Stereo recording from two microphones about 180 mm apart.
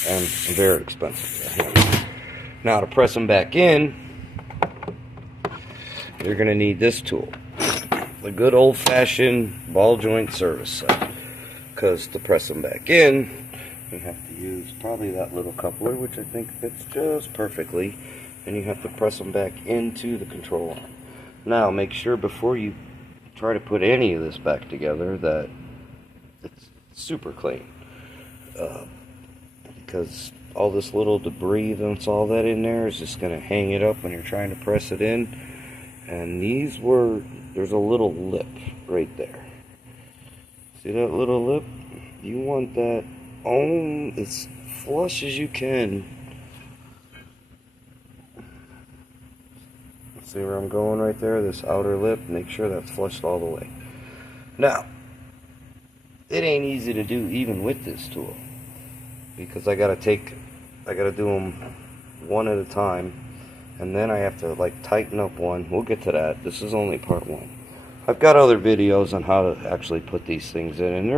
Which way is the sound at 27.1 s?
Centre (ahead or behind).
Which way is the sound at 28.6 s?
5° right (ahead or behind).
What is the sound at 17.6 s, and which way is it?
Speech, centre (ahead or behind).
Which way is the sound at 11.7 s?
15° right (ahead or behind).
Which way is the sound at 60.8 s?
10° left (ahead or behind).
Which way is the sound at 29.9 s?
Centre (ahead or behind).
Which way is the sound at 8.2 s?
10° right (ahead or behind).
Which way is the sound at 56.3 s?
Centre (ahead or behind).